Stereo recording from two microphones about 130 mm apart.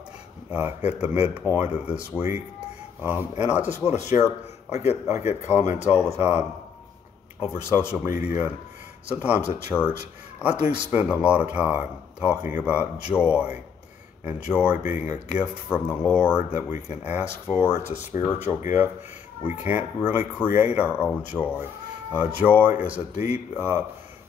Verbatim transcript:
uh, hit the midpoint of this week. Um, and I just want to share, I get, I get comments all the time over social media and sometimes at church. I do spend a lot of time talking about joy, and joy being a gift from the Lord that we can ask for. It's a spiritual gift. We can't really create our own joy. Uh, joy is a deep, uh,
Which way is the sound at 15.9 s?
15° left (ahead or behind).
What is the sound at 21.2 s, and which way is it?
Speech, 10° right (ahead or behind).